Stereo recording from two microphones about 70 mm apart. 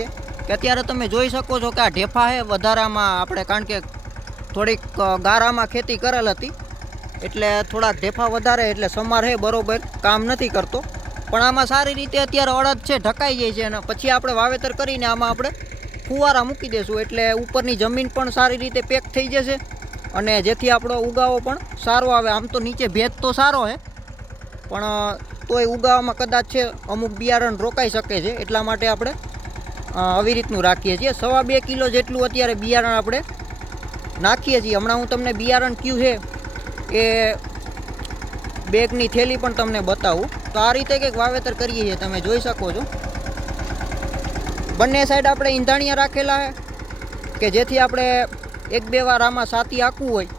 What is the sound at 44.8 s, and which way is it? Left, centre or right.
Speech, centre.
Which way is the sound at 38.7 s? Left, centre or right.
Left.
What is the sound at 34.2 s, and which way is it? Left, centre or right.
Speech, left.